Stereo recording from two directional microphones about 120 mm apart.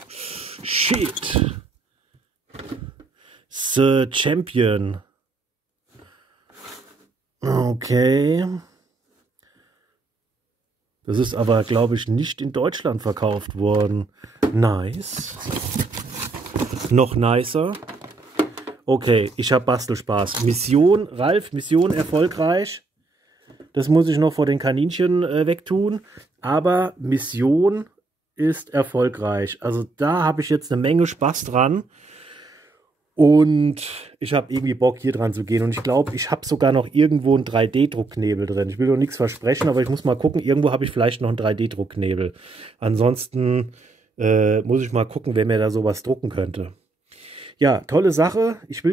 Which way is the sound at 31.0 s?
80° right.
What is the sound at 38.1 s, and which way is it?
Speech, 30° right (ahead or behind).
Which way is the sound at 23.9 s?
40° right (ahead or behind).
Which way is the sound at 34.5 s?
35° right (ahead or behind).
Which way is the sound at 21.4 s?
40° right (ahead or behind).